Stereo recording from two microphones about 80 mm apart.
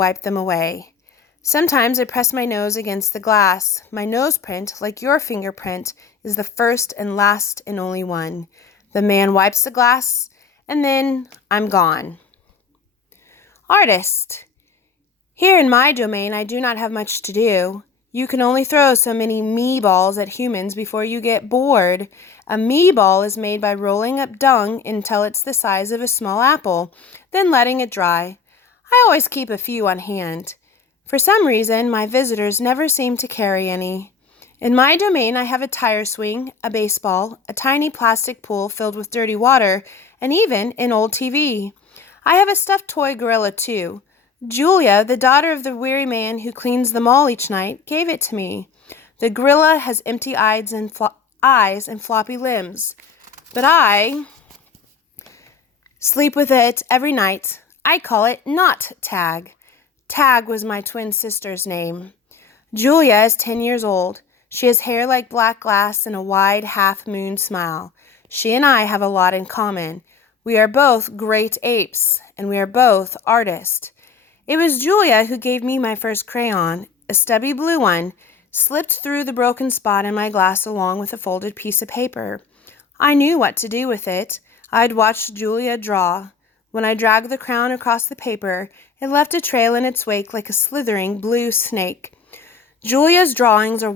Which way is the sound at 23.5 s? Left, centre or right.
Left.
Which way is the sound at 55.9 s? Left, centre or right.
Left.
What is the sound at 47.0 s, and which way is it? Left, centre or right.
Speech, left.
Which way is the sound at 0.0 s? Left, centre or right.
Left.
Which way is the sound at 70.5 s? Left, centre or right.
Left.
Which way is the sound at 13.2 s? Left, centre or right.
Left.